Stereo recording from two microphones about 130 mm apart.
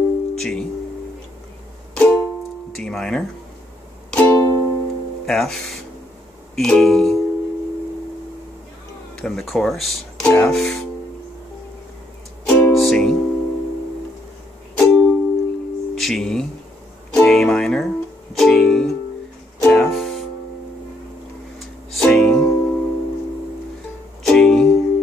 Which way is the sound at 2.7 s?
5° left (ahead or behind).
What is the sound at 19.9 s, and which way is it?
Music, centre (ahead or behind).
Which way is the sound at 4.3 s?
25° left (ahead or behind).